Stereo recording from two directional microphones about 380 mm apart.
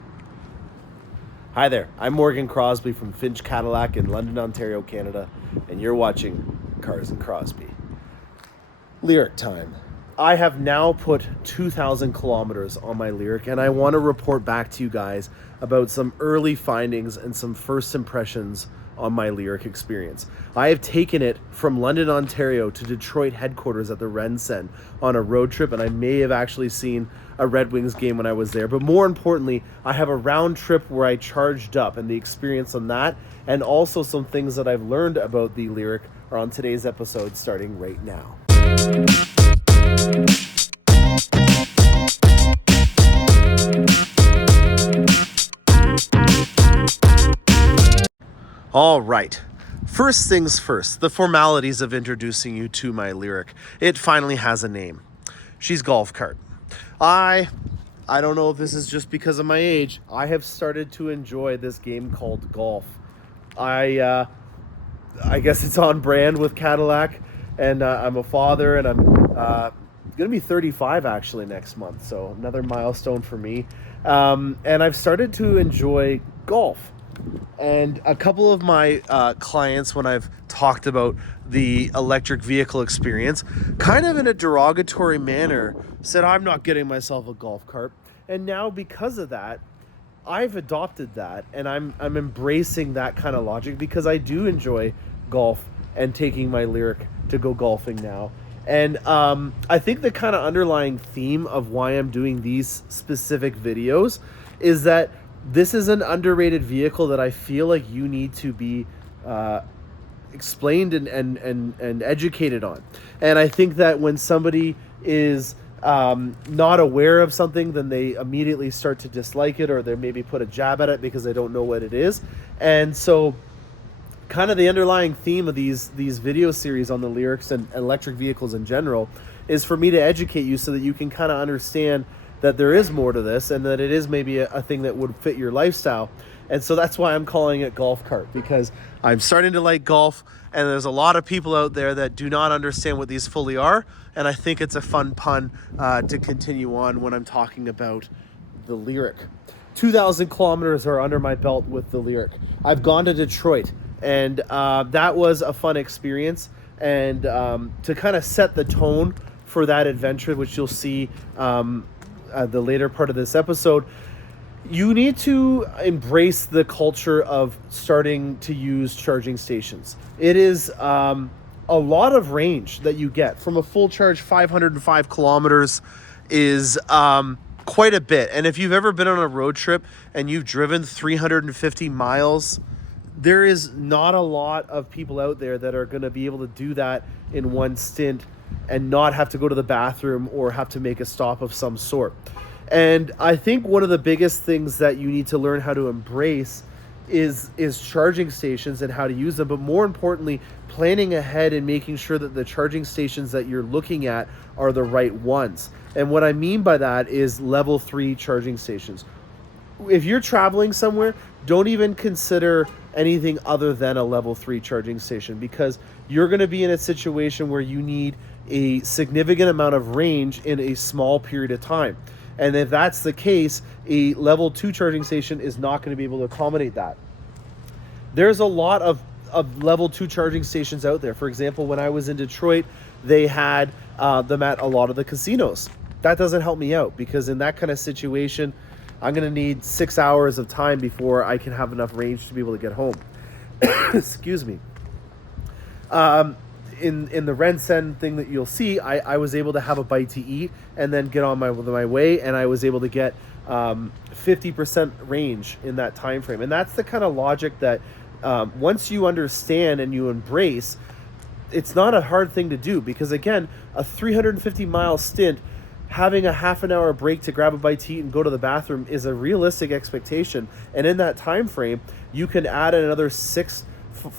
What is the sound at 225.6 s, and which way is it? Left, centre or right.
Speech, centre.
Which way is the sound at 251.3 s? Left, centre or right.
Centre.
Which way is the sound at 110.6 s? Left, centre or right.
Centre.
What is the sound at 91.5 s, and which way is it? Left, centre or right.
Speech, centre.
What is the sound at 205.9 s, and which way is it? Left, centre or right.
Speech, centre.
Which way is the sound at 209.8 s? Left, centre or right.
Centre.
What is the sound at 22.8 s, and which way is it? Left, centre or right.
Speech, centre.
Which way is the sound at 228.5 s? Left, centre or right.
Centre.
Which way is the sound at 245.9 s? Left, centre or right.
Centre.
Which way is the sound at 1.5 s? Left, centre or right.
Centre.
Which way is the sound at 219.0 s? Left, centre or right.
Centre.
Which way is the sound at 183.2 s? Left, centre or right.
Left.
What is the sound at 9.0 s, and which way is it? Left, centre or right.
Speech, centre.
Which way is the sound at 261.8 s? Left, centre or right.
Centre.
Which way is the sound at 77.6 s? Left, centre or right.
Centre.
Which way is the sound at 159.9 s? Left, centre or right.
Centre.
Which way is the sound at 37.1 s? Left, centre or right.
Centre.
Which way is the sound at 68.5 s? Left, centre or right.
Centre.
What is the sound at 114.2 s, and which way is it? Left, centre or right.
Speech, centre.